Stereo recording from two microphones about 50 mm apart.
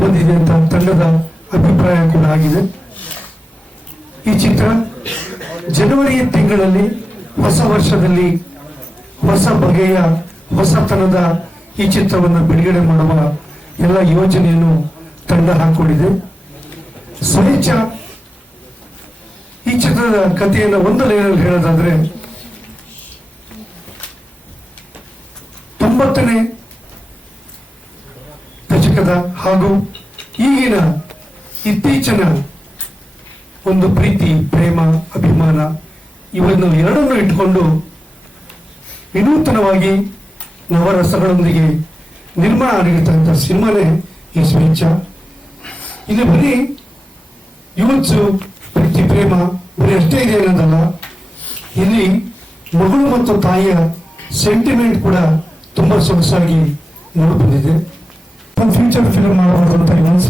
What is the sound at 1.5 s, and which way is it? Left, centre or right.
A man's voice, centre.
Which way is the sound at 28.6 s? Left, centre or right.
Centre.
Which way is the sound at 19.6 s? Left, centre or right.
Centre.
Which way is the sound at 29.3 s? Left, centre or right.
Centre.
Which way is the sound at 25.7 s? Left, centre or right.
Centre.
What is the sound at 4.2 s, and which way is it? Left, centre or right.
A man's voice, centre.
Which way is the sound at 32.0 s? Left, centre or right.
Centre.